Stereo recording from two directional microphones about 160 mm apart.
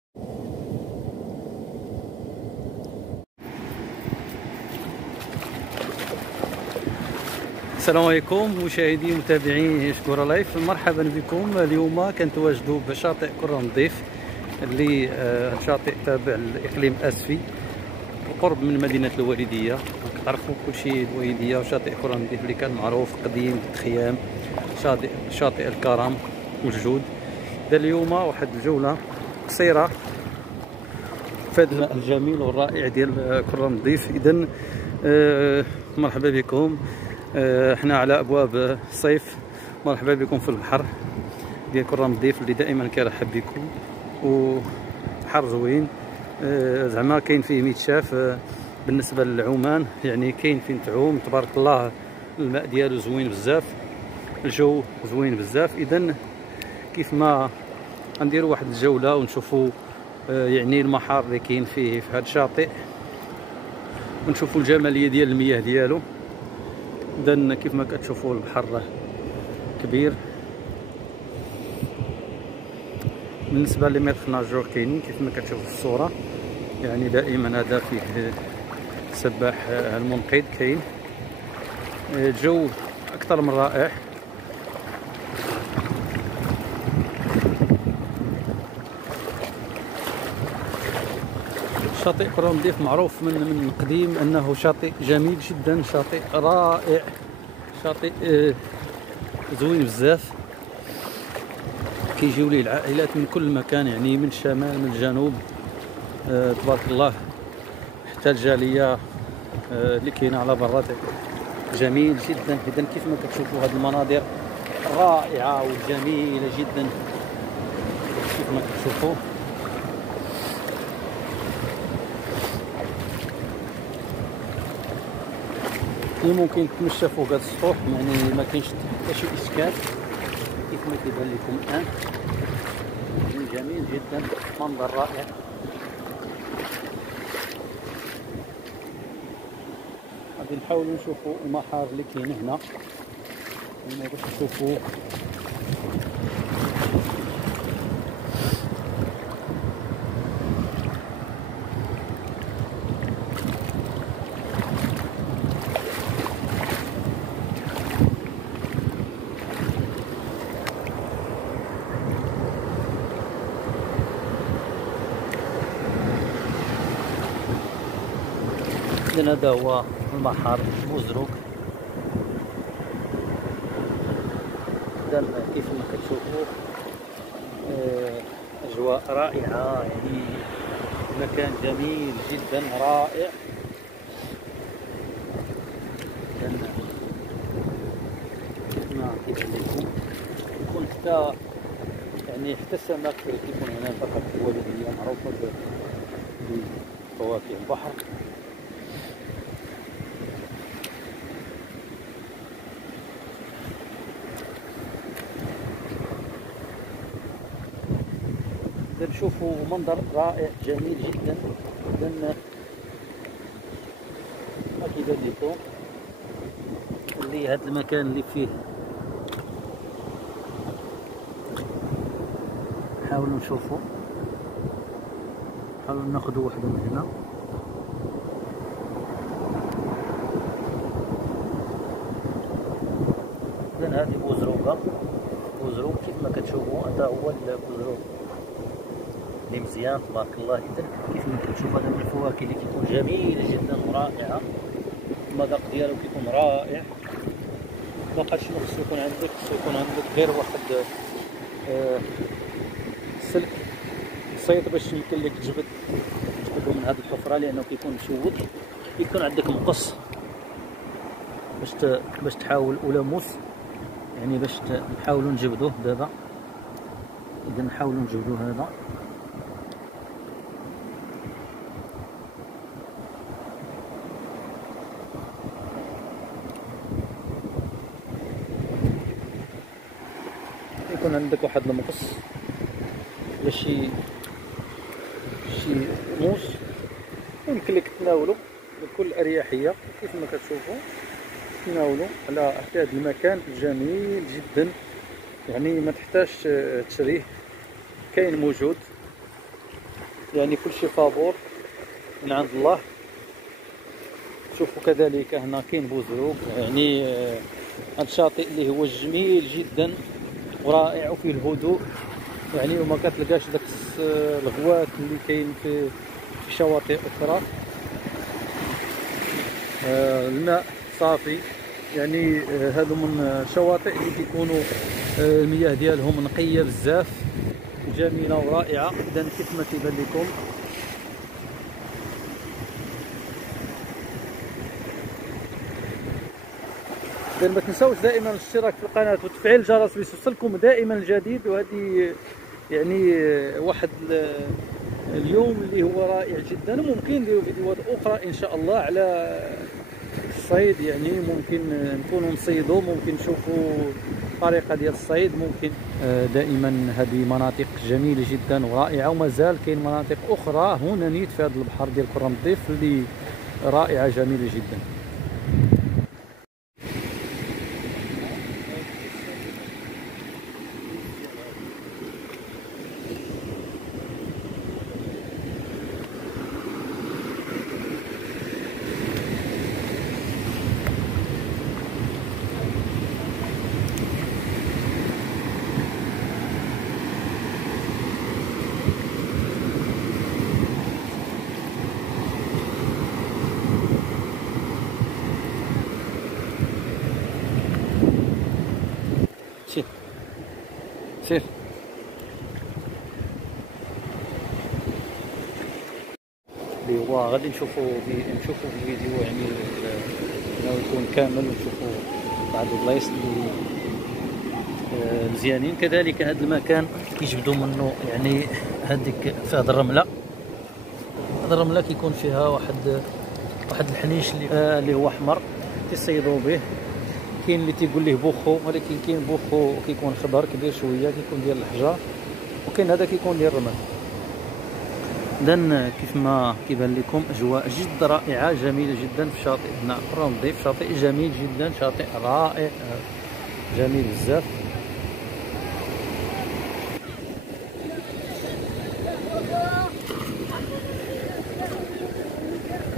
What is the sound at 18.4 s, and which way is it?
Speech, centre (ahead or behind).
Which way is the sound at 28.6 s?
15° right (ahead or behind).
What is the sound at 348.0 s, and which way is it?
Speech, 35° right (ahead or behind).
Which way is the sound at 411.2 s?
Centre (ahead or behind).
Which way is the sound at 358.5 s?
25° right (ahead or behind).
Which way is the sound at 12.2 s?
5° left (ahead or behind).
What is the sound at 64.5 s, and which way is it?
Speech, 30° right (ahead or behind).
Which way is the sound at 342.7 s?
5° right (ahead or behind).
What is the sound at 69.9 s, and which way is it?
Speech, 25° right (ahead or behind).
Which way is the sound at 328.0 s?
40° right (ahead or behind).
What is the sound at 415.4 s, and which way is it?
Speech, centre (ahead or behind).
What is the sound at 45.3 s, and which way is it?
Speech, 15° right (ahead or behind).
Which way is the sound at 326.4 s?
25° right (ahead or behind).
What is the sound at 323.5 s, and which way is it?
Speech, 20° right (ahead or behind).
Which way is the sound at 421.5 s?
30° right (ahead or behind).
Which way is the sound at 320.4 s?
20° right (ahead or behind).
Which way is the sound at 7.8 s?
Centre (ahead or behind).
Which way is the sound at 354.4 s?
25° right (ahead or behind).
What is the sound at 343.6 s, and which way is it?
Speech, 40° right (ahead or behind).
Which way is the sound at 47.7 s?
20° right (ahead or behind).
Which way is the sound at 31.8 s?
40° right (ahead or behind).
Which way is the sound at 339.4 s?
5° left (ahead or behind).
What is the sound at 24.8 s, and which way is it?
Speech, centre (ahead or behind).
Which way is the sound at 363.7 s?
20° right (ahead or behind).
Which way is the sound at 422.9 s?
30° right (ahead or behind).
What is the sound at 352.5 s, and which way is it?
Speech, 25° right (ahead or behind).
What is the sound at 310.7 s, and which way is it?
Speech, 25° right (ahead or behind).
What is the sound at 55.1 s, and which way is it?
Speech, 10° right (ahead or behind).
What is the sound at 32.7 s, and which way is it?
Speech, 20° right (ahead or behind).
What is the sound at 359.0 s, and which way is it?
Speech, 10° right (ahead or behind).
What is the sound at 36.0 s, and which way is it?
Speech, centre (ahead or behind).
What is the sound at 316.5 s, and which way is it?
Speech, 35° right (ahead or behind).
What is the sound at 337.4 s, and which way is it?
Speech, 20° right (ahead or behind).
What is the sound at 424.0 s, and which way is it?
Speech, 15° right (ahead or behind).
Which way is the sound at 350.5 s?
30° right (ahead or behind).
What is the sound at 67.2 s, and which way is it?
Speech, 30° right (ahead or behind).